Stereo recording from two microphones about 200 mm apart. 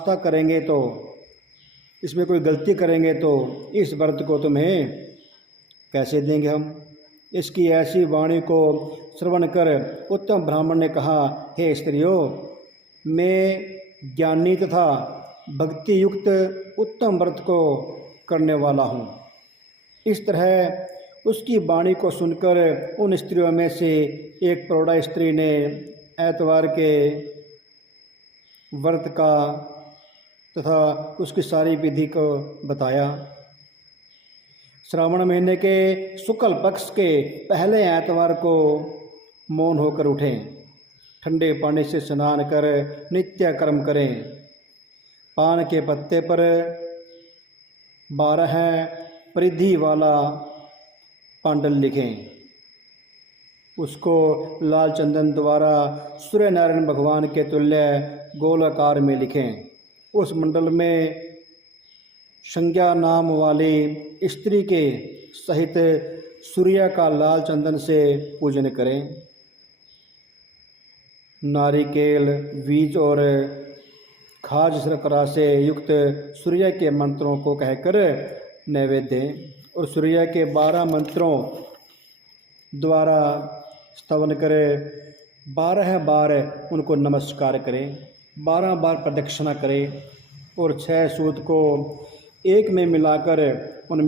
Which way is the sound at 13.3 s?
75° right (ahead or behind).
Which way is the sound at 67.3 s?
80° right.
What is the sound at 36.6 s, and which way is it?
A man's voice, 30° right (ahead or behind).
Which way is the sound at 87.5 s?
70° right (ahead or behind).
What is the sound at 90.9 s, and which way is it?
A man's voice, 70° right (ahead or behind).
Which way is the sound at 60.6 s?
80° right.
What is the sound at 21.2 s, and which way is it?
A man's voice, 30° right (ahead or behind).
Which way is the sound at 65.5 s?
75° right (ahead or behind).